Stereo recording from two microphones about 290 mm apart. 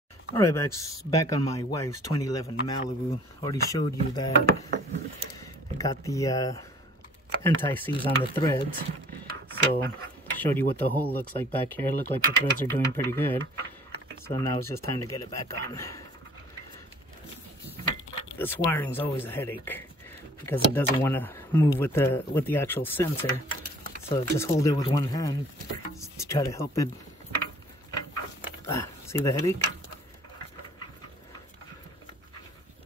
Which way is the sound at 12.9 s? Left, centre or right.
Centre.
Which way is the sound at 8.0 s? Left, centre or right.
Centre.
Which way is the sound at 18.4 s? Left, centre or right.
Centre.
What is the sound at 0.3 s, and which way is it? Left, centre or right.
Speech, centre.